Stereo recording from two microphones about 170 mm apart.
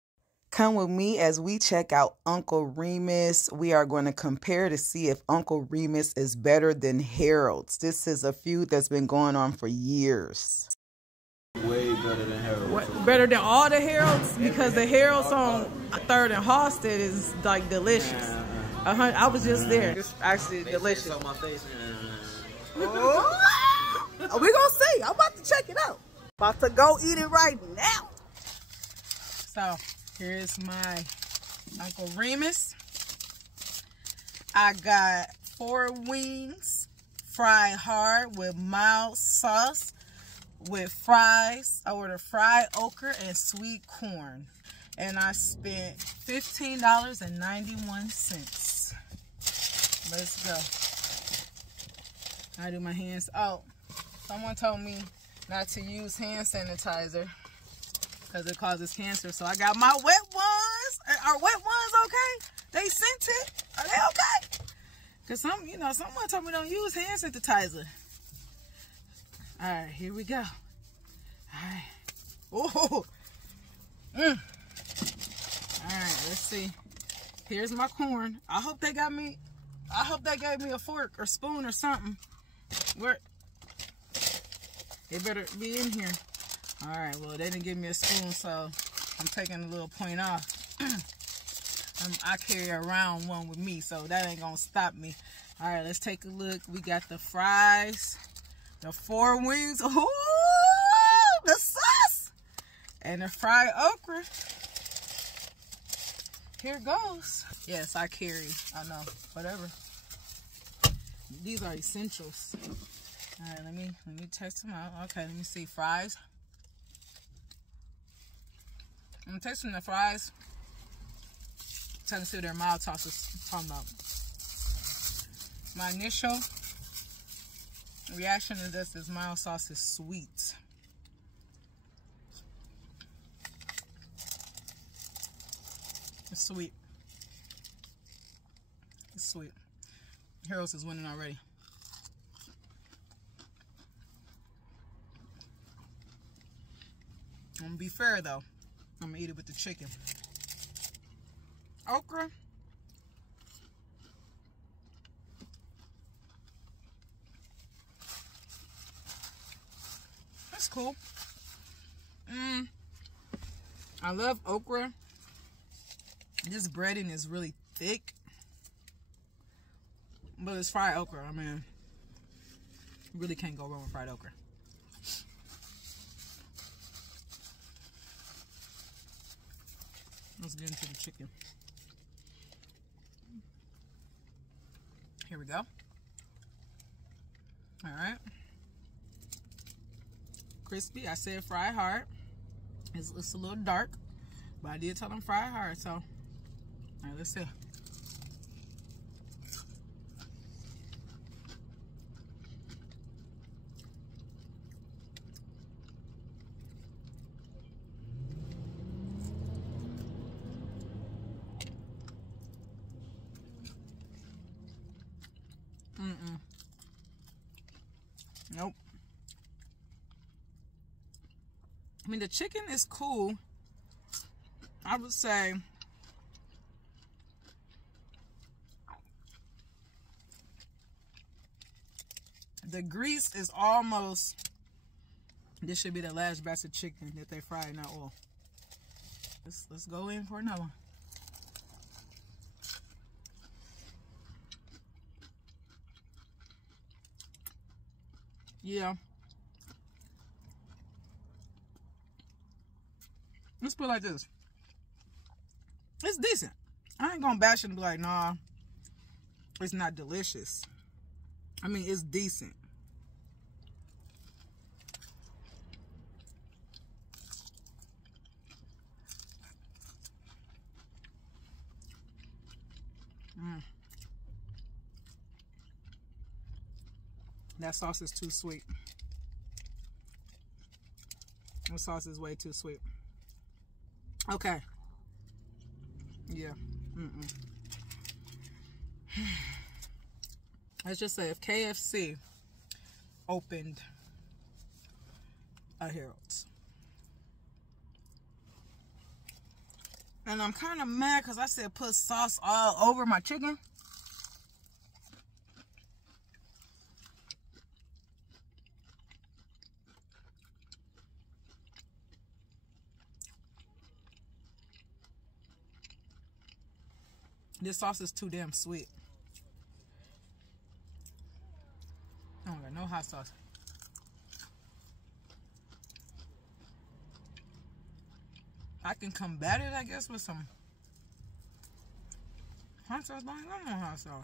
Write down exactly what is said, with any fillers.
Come with me as we check out Uncle Remus. We are going to compare to see if Uncle Remus is better than Harold's. This is a feud that's been going on for years. Way better than Harold's. What, better than all the Harold's? Because the Harold's on third and Halsted is like delicious. Uh-huh. I was just there. It's actually delicious. On my face. Oh, we gonna see. I'm about to check it out. About to go eat it right now. So here's my Uncle Remus. I got four wings, fried hard with mild sauce, with fries. I ordered fried okra and sweet corn. And I spent fifteen dollars and ninety-one cents. Let's go. I do my hands. Oh, someone told me not to use hand sanitizer because it causes cancer. So I got my wet ones. Are wet ones okay? They sent it. Are they okay? Because some, you know, someone told me don't use hand sanitizer. All right, here we go. All right. Oh. Mm. All right, let's see. Here's my corn. I hope they got me. I hope they gave me a fork or spoon or something. Where? It better be in here. All right. Well, they didn't give me a spoon, so I'm taking a little point off. um, I carry around one with me, so that ain't gonna stop me. All right. Let's take a look. We got the fries, the four wings. Ooh, the sauce, and the fried okra. Here goes. Yes, I carry. I know. Whatever. These are essentials. All right, let me let me test them out. Okay, let me see. Fries. I'm tasting the fries. Trying to see what their mild sauce is talking about. My initial reaction to this is mild sauce is sweet. It's sweet. It's sweet. Harold's is winning already. I'm gonna be fair though. I'm gonna eat it with the chicken. Okra. That's cool. Mm. I love okra. This breading is really thick. But it's fried okra. I mean, you really can't go wrong with fried okra. Let's get into the chicken. Here we go. All right. Crispy. I said fry hard. It's, it's a little dark, but I did tell them fry hard. So, all right, let's see. Mm-mm. Nope. I mean, the chicken is cool. I would say the grease is almost, this should be the last batch of chicken that they fry in that oil. Let's, let's go in for another one. Yeah. Let's put it like this. It's decent. I ain't gonna bash it and be like, nah, it's not delicious. I mean, it's decent. Mm. That sauce is too sweet. The sauce is way too sweet. Okay. Yeah. Mm-mm. Let's just say if K F C opened a Harold's. And I'm kind of mad because I said put sauce all over my chicken. This sauce is too damn sweet. I don't got no hot sauce. I can combat it, I guess, with some hot sauce. But I don't want hot sauce.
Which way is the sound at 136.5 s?
10° right (ahead or behind).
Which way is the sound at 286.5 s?
5° right (ahead or behind).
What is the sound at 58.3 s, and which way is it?
Speech, 5° left (ahead or behind).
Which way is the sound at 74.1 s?
5° right (ahead or behind).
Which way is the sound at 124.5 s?
20° right (ahead or behind).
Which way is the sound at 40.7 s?
Centre (ahead or behind).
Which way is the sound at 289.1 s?
10° right (ahead or behind).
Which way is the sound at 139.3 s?
10° right (ahead or behind).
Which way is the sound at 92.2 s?
Centre (ahead or behind).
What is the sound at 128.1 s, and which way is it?
Speech, 5° right (ahead or behind).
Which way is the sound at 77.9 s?
Centre (ahead or behind).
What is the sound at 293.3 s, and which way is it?
Speech, 5° right (ahead or behind).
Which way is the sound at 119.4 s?
Centre (ahead or behind).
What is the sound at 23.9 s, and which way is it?
Music, centre (ahead or behind).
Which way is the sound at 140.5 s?
5° right (ahead or behind).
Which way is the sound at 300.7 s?
5° right (ahead or behind).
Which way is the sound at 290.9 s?
Centre (ahead or behind).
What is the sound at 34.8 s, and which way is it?
Speech, 5° right (ahead or behind).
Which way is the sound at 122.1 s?
5° right (ahead or behind).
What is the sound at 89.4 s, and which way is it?
A man's voice, centre (ahead or behind).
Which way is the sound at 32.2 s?
5° right (ahead or behind).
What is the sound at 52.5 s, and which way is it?
Speech, centre (ahead or behind).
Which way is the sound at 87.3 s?
Centre (ahead or behind).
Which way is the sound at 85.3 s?
Centre (ahead or behind).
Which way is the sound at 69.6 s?
Centre (ahead or behind).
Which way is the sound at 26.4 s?
10° left (ahead or behind).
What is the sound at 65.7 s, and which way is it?
Speech, centre (ahead or behind).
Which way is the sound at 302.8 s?
10° right (ahead or behind).